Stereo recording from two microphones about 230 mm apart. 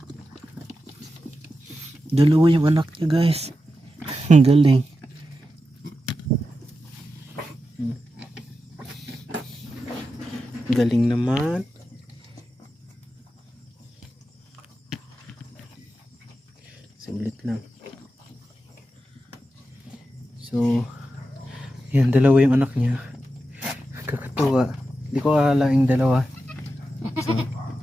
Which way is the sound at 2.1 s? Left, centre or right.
Right.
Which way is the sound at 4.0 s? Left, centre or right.
Right.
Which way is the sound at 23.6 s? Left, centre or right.
Centre.